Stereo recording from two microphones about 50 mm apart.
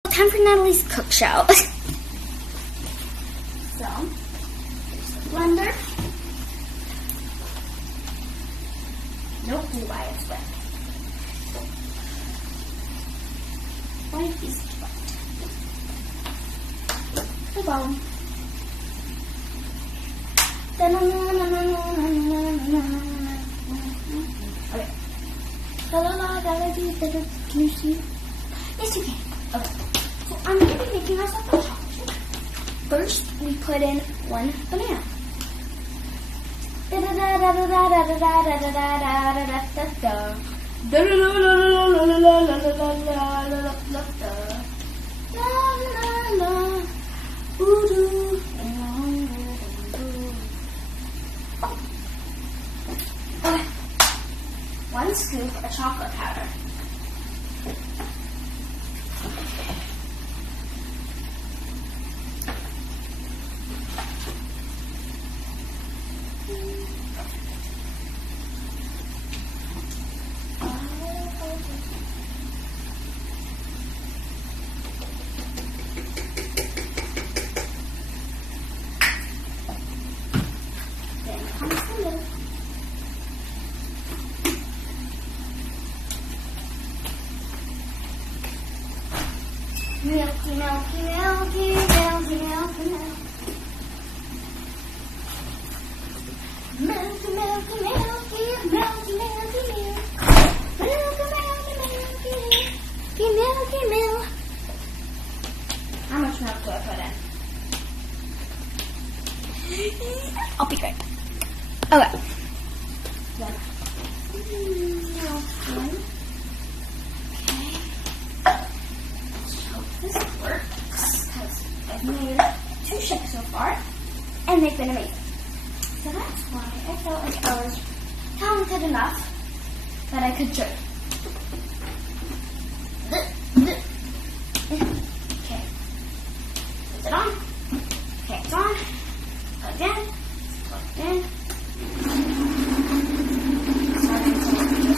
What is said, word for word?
Time for Natalie's cook show. So, there's the blender. No clue why it's wet. Why is it wet? The bottom. Okay. Can you see? Yes, you can. Okay. So I'm going to be making ourselves a chocolate. First, we put in one banana. Okay. One scoop of chocolate powder. Milky, milky, milky, milky, milky, milky. Milky, milky, milky, milky, milky, milk. Milky, milky, milky, milky, milk. How much milk do I put in? I'll be great. Okay. One. One. This works because I've made two shakes so far, and they've been amazing. So that's why I felt like I was talented enough that I could jerk. Okay. Is it on? Okay, it's on. Plugged in. Plugged in.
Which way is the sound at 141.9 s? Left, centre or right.
Centre.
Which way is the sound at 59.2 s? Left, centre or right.
Centre.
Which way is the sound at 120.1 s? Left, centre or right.
Centre.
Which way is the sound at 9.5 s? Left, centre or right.
Centre.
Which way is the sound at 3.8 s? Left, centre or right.
Centre.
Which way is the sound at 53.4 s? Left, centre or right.
Centre.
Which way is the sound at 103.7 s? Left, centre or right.
Centre.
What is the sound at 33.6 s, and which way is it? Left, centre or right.
Speech, centre.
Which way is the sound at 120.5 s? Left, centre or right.
Centre.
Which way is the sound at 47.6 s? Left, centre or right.
Centre.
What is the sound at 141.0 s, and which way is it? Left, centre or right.
Speech, centre.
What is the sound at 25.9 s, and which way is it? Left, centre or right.
Child singing, centre.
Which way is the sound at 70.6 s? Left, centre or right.
Centre.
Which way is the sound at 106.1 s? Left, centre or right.
Centre.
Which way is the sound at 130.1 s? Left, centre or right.
Centre.